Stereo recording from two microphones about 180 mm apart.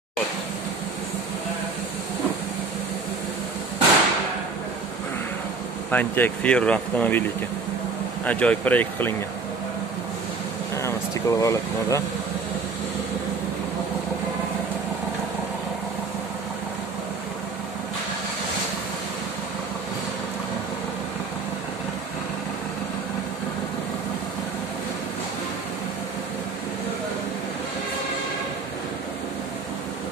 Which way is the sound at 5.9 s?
10° left (ahead or behind).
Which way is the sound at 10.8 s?
15° left (ahead or behind).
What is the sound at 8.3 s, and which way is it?
Speech, 10° left (ahead or behind).